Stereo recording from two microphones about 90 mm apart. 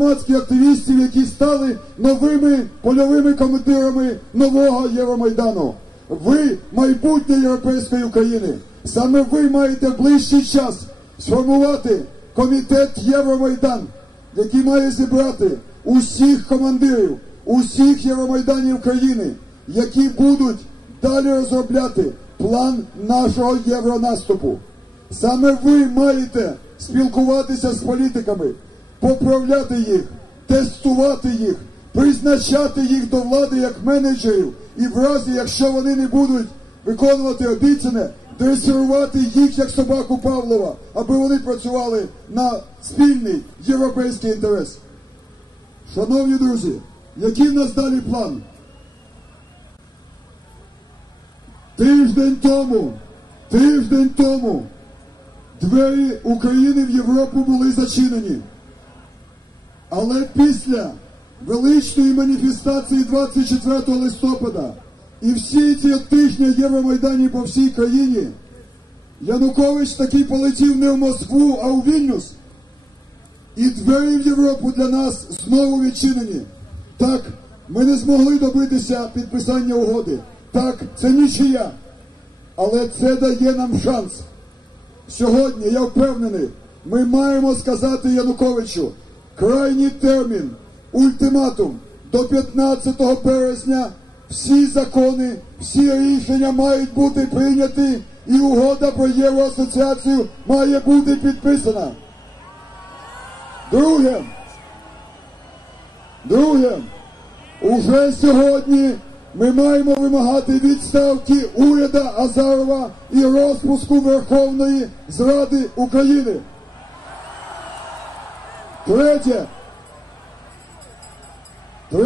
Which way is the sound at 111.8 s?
Centre (ahead or behind).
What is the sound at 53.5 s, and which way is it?
Speech, 15° right (ahead or behind).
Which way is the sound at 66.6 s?
25° right (ahead or behind).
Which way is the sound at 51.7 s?
20° right (ahead or behind).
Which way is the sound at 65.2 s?
30° right (ahead or behind).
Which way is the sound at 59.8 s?
35° right (ahead or behind).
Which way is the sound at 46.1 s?
35° right (ahead or behind).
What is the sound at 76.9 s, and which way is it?
A man's voice, 40° right (ahead or behind).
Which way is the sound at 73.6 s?
40° right (ahead or behind).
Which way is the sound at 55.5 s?
30° right (ahead or behind).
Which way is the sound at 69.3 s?
40° right (ahead or behind).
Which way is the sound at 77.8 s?
40° right (ahead or behind).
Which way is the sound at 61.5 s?
40° right (ahead or behind).